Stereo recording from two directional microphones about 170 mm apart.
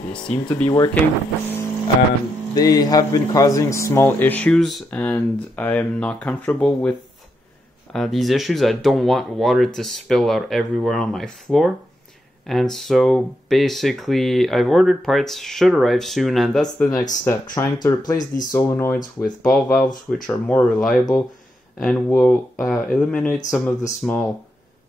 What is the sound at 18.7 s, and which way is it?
Speech, 10° left (ahead or behind).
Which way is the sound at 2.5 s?
20° left (ahead or behind).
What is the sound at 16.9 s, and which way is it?
Speech, 20° left (ahead or behind).